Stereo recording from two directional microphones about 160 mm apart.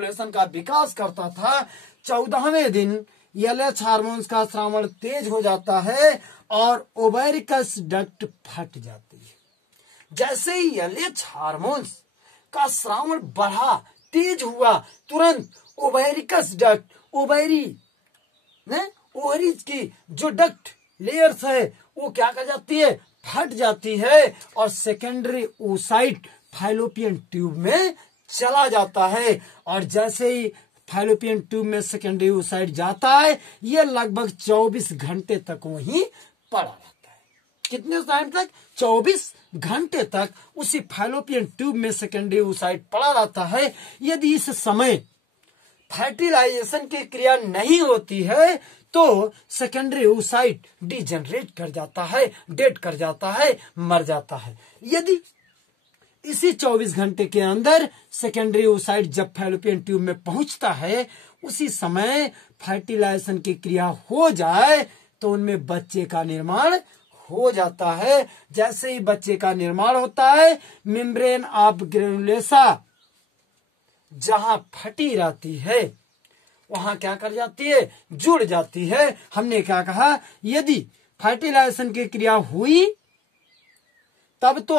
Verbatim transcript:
का विकास करता था। चौदहवें दिन एलएच हार्मोन्स का श्रावण तेज हो जाता है और ओवेरिकस डक्ट फट जाती है। जैसे ही एलएच हार्मोन्स का श्रावण बढ़ा, तेज हुआ, तुरंत ओवेरिकस डक्ट, ओवेरी ने ओवरीज की जो डक्ट लेयर्स है वो क्या कर जाती है, फट जाती है और सेकेंडरी ओसाइट फाइलोपियन ट्यूब में चला जाता है। और जैसे ही फाइलोपियन ट्यूब में सेकेंडरी ओसाइट जाता है, ये लगभग चौबीस घंटे तक वहीं पड़ा रहता है। कितने टाइम तक? चौबीस घंटे तक उसी फाइलोपियन ट्यूब में सेकेंडरी ओसाइट पड़ा रहता है। यदि इस समय फर्टिलाइजेशन की क्रिया नहीं होती है तो सेकेंडरी ओसाइट डिजेनरेट कर जाता है, डेड कर जाता है, मर जाता है। यदि इसी चौबीस घंटे के अंदर सेकेंडरी ओसाइट जब फैलोपियन ट्यूब में पहुंचता है, उसी समय फर्टिलाइजेशन की क्रिया हो जाए तो उनमें बच्चे का निर्माण हो जाता है। जैसे ही बच्चे का निर्माण होता है, मेम्ब्रेन ऑफ ग्रेनुलोसा जहां फटी रहती है वहां क्या कर जाती है, जुड़ जाती है। हमने क्या कहा, यदि फर्टिलाइजेशन की क्रिया हुई तब तो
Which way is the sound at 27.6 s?
20° right (ahead or behind).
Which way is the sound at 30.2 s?
Centre (ahead or behind).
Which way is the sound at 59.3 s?
10° right (ahead or behind).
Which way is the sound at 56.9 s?
Centre (ahead or behind).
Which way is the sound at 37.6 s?
20° right (ahead or behind).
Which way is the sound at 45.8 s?
15° right (ahead or behind).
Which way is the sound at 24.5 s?
10° right (ahead or behind).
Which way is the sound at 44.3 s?
Centre (ahead or behind).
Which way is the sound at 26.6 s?
Centre (ahead or behind).